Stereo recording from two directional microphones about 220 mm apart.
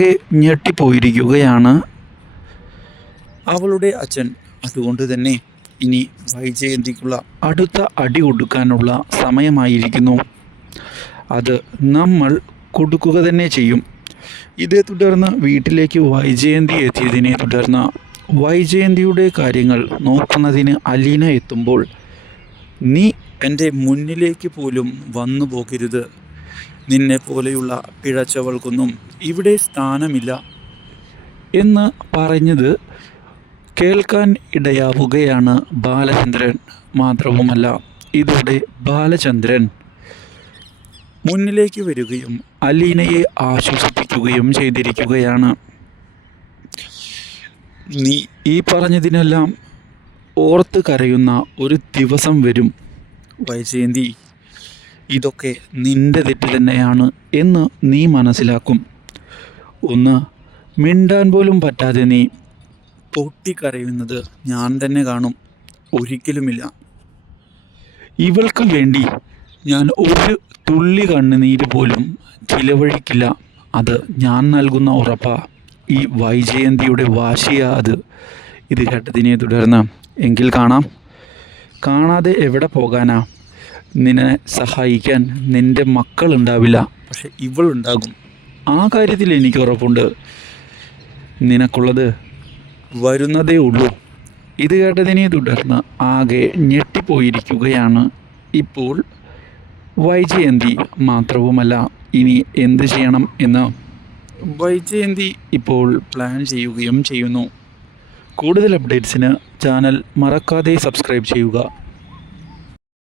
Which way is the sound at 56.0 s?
50° right (ahead or behind).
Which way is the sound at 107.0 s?
35° right (ahead or behind).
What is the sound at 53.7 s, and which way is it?
Speech, centre (ahead or behind).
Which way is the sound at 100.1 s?
45° right (ahead or behind).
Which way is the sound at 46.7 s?
50° right (ahead or behind).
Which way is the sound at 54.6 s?
50° right (ahead or behind).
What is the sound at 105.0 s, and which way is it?
Speech, 45° right (ahead or behind).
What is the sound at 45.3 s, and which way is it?
Speech, 50° right (ahead or behind).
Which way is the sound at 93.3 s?
45° right (ahead or behind).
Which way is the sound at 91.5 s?
50° right (ahead or behind).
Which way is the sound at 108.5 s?
40° right (ahead or behind).